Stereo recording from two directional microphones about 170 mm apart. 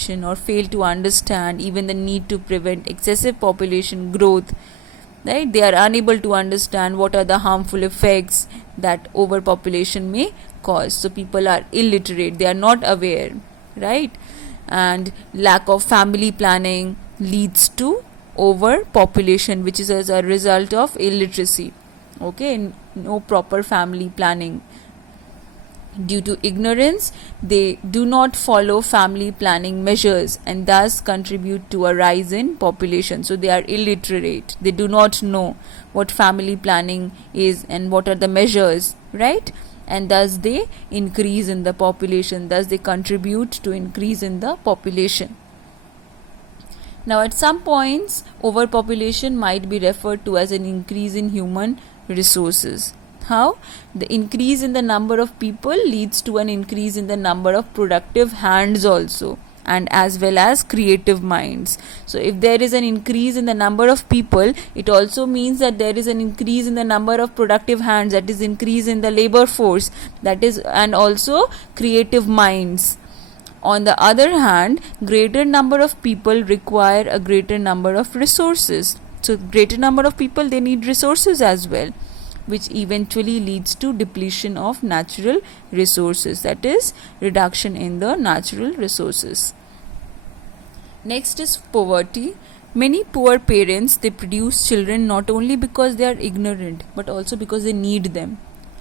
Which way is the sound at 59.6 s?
50° right (ahead or behind).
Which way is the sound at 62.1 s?
40° right (ahead or behind).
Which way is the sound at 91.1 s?
40° right (ahead or behind).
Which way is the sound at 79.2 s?
50° right (ahead or behind).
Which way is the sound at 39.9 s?
45° right (ahead or behind).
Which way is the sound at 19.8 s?
45° right (ahead or behind).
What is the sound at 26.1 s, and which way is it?
A woman's voice, 35° right (ahead or behind).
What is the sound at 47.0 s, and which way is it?
Speech, 35° right (ahead or behind).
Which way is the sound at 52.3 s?
55° right (ahead or behind).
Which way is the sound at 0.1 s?
45° right (ahead or behind).